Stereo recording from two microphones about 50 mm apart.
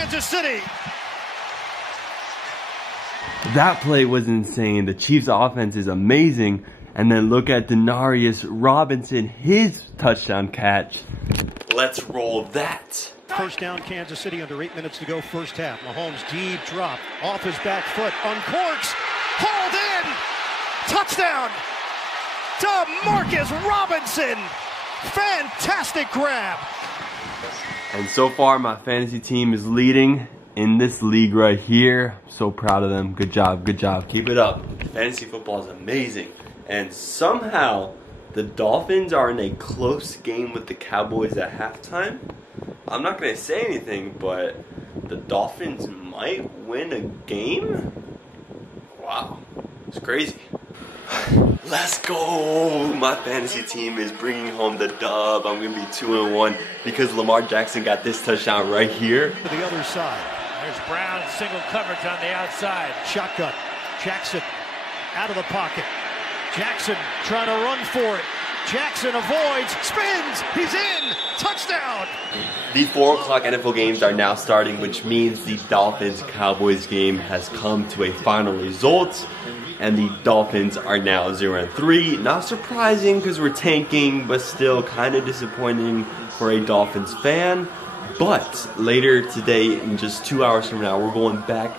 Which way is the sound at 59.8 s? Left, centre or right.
Centre.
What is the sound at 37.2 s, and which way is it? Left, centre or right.
Speech, centre.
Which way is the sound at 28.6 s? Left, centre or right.
Left.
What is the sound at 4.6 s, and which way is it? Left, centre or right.
A man's voice, left.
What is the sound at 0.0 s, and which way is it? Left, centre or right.
Speech, centre.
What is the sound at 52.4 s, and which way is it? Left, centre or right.
A man's voice, left.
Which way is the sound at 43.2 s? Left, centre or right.
Centre.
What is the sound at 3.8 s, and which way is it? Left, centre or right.
Speech, left.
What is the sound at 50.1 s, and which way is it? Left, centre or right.
Speech, centre.